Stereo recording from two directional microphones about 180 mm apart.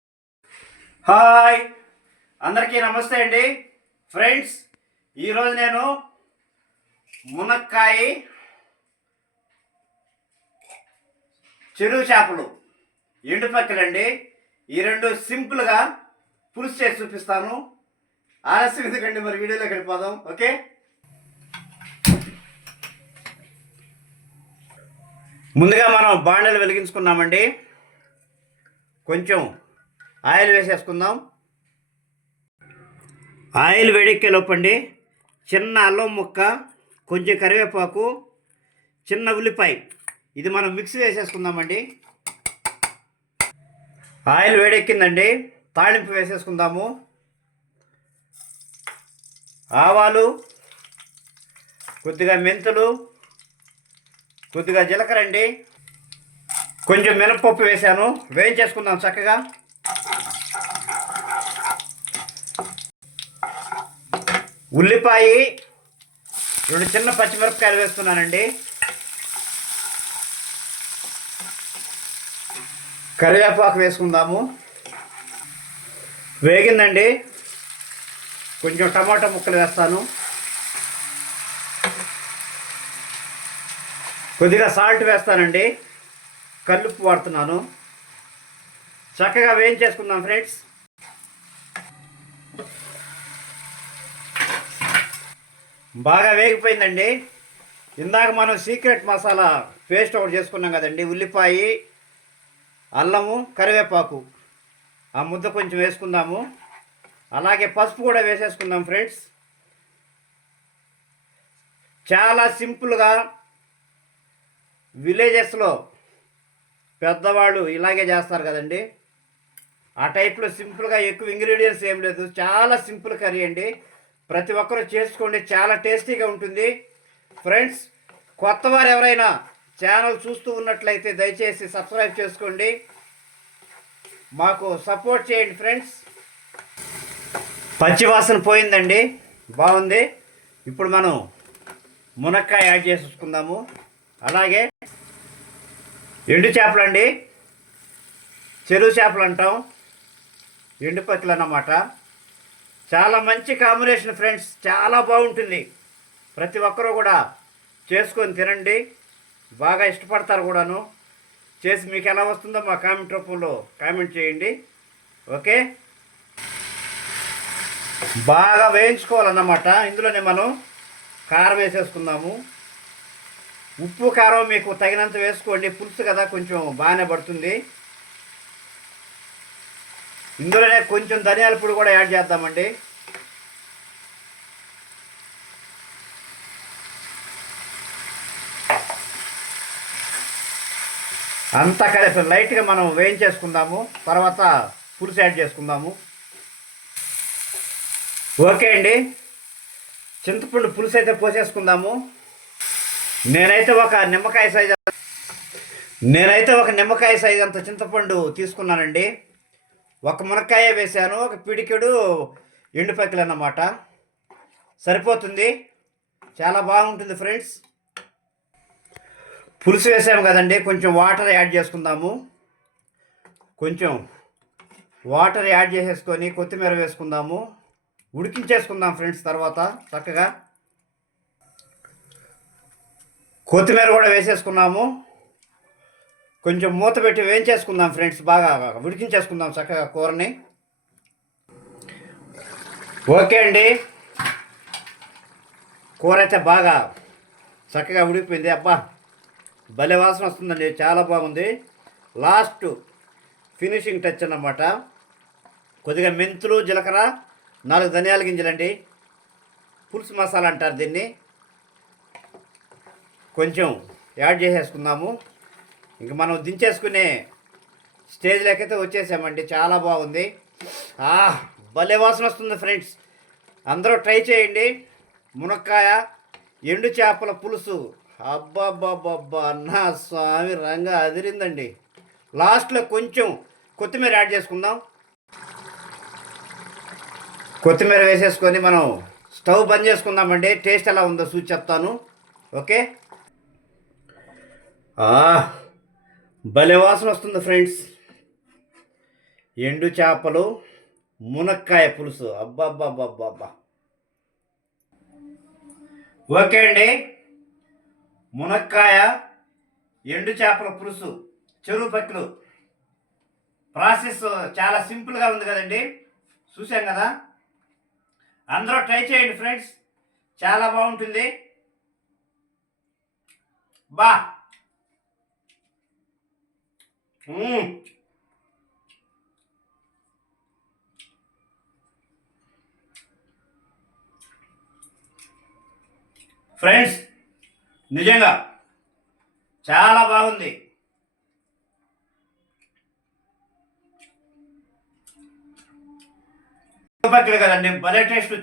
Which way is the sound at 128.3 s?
45° right (ahead or behind).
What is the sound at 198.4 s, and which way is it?
A man's voice, 50° right (ahead or behind).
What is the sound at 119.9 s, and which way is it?
A man's voice, 40° right (ahead or behind).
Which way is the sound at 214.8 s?
40° right (ahead or behind).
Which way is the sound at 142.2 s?
30° right (ahead or behind).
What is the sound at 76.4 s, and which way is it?
Speech, 45° right (ahead or behind).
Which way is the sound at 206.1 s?
45° right (ahead or behind).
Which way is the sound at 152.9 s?
50° right (ahead or behind).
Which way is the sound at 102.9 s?
40° right (ahead or behind).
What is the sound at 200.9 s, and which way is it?
A man's voice, 45° right (ahead or behind).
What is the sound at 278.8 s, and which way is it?
Speech, 45° right (ahead or behind).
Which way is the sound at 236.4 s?
40° right (ahead or behind).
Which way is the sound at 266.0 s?
45° right (ahead or behind).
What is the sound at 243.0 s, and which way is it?
Speech, 30° right (ahead or behind).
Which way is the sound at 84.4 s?
40° right (ahead or behind).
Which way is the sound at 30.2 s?
45° right (ahead or behind).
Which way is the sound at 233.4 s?
45° right (ahead or behind).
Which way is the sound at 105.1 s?
40° right (ahead or behind).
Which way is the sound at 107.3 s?
40° right (ahead or behind).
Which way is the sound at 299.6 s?
45° right (ahead or behind).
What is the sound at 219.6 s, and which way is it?
A man's voice, 45° right (ahead or behind).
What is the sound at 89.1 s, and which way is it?
Speech, 40° right (ahead or behind).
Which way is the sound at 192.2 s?
40° right (ahead or behind).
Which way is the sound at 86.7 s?
50° right (ahead or behind).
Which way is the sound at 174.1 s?
45° right (ahead or behind).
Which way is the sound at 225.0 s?
40° right (ahead or behind).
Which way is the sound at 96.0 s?
40° right (ahead or behind).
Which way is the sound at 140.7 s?
40° right (ahead or behind).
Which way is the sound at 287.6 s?
45° right (ahead or behind).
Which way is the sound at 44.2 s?
50° right (ahead or behind).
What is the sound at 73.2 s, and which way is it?
Speech, 50° right (ahead or behind).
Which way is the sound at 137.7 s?
45° right (ahead or behind).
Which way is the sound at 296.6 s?
45° right (ahead or behind).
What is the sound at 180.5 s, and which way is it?
Speech, 40° right (ahead or behind).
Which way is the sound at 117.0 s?
45° right (ahead or behind).